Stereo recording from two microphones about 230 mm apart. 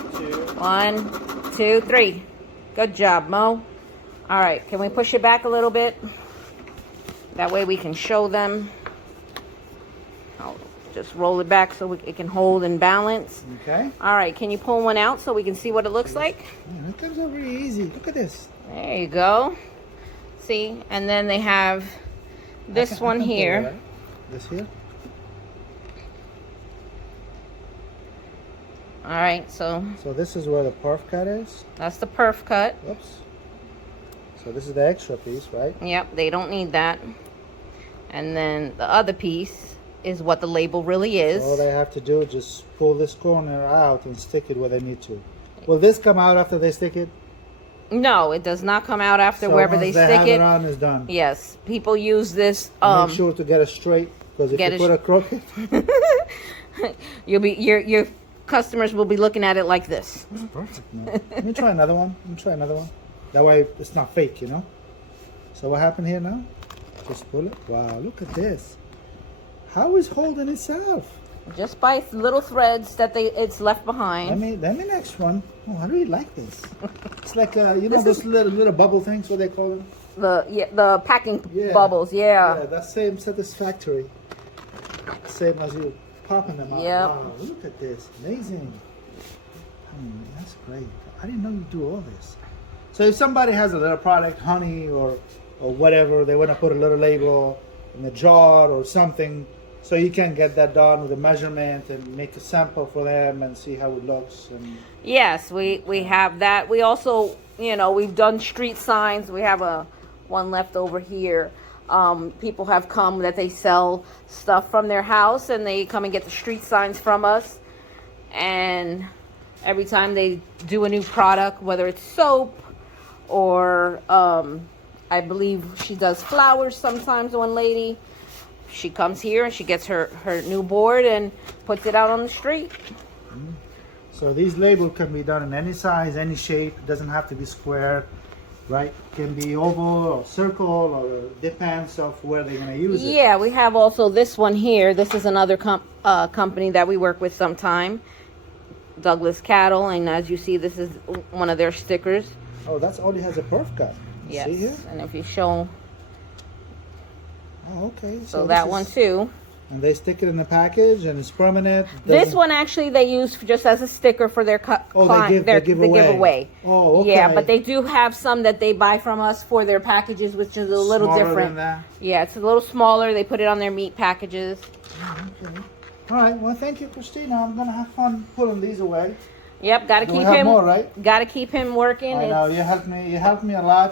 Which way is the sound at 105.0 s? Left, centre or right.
Centre.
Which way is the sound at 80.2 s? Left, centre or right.
Centre.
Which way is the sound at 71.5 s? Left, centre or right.
Centre.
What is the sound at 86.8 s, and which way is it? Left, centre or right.
A woman's voice, centre.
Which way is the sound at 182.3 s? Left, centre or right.
Left.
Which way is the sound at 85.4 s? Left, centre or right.
Left.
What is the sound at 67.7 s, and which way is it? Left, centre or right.
Speech, left.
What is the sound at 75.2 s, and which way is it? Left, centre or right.
Speech, left.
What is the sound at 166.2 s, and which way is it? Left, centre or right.
A woman's voice, centre.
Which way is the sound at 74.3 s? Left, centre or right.
Left.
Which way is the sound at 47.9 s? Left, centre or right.
Centre.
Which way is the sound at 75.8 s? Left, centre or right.
Left.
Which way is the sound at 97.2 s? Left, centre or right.
Left.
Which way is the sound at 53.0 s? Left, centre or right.
Left.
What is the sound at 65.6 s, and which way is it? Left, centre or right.
Speech, left.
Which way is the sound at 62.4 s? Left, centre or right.
Left.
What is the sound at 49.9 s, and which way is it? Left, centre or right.
Speech, left.